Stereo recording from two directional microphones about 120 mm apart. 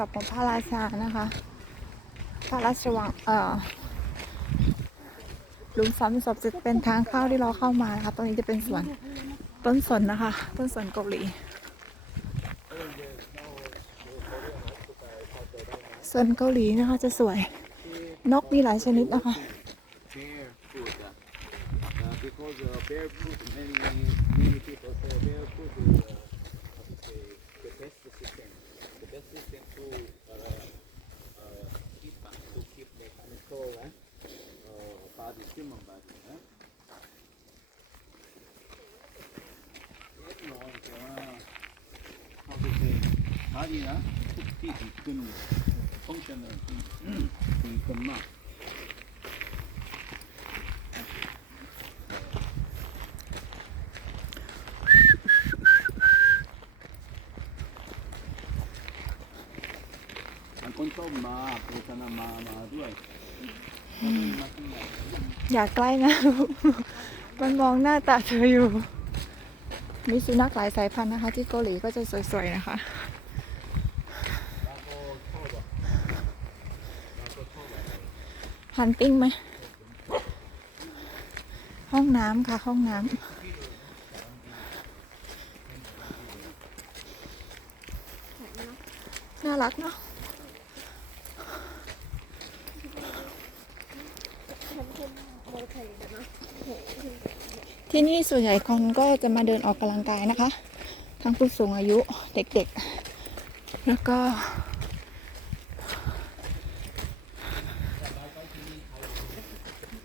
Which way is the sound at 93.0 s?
45° left (ahead or behind).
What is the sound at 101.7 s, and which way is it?
Speech, 45° left (ahead or behind).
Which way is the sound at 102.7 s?
35° left (ahead or behind).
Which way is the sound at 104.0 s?
20° left (ahead or behind).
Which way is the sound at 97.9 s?
50° left (ahead or behind).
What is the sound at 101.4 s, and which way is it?
Speech, 65° left (ahead or behind).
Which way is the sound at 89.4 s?
30° left (ahead or behind).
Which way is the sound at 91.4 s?
30° left (ahead or behind).